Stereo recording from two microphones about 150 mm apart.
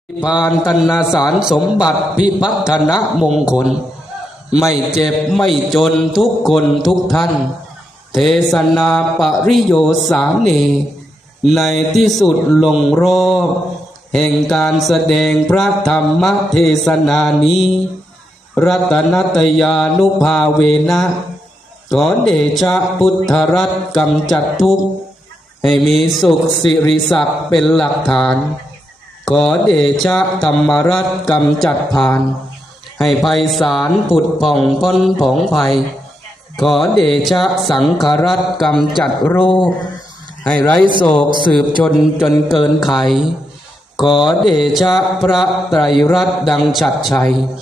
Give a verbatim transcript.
พานธนาสารสมบัติพิพัฒนมงคลไม่เจ็บไม่จนทุกคนทุกท่านเทศนาปริโยสานีในที่สุดลงรอบแห่งการแสดงพระธรรมเทศนานี้รัตนตยานุภาเวนะขอเดชะพุทธรัตน์กำจัดทุกข์ให้มีสุขสิริศักดิ์เป็นหลักฐานขอเดชะธรรมรัตน์กำจัดผ่านให้ไพศาลผุดผ่องพ้นผองภัยขอเดชะสังฆรัตน์กำจัดโรคให้ไร้โศกสืบชนจนเกินไขขอเดชะพระไตรรัตน์ดังฉัตรชัย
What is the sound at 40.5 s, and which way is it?
Speech, 10° left (ahead or behind).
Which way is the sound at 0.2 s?
5° right (ahead or behind).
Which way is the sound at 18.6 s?
Centre (ahead or behind).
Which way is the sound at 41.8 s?
Centre (ahead or behind).